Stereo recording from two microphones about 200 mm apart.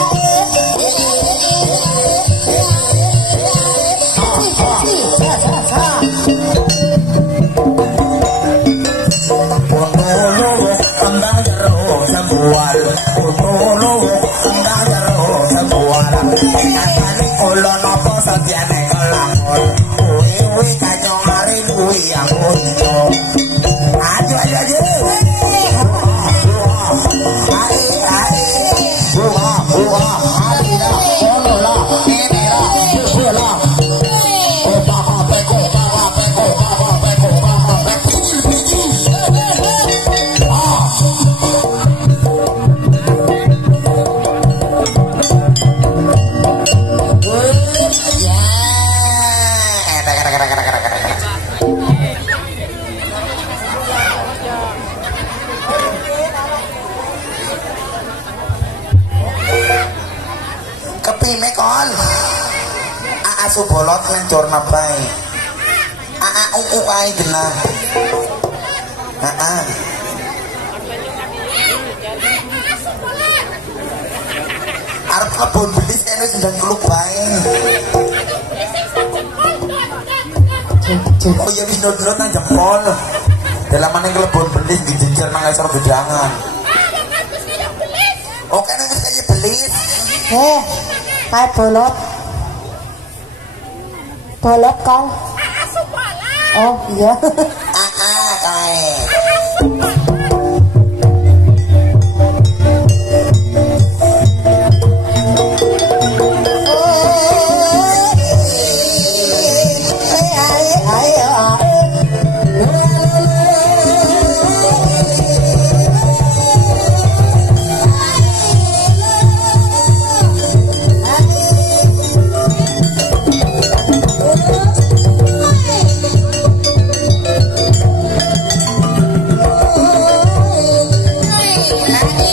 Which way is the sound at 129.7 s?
55° left (ahead or behind).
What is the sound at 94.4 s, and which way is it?
A woman's voice, 15° left (ahead or behind).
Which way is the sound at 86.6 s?
25° right (ahead or behind).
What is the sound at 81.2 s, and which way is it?
Music, 20° left (ahead or behind).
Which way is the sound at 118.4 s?
55° left (ahead or behind).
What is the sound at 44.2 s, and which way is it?
Music, 25° left (ahead or behind).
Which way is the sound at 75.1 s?
20° left (ahead or behind).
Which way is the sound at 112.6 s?
55° left (ahead or behind).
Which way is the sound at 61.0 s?
20° left (ahead or behind).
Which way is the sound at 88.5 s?
15° left (ahead or behind).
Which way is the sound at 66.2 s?
20° left (ahead or behind).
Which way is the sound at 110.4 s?
15° left (ahead or behind).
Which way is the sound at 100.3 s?
15° left (ahead or behind).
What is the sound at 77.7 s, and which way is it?
Music, 20° left (ahead or behind).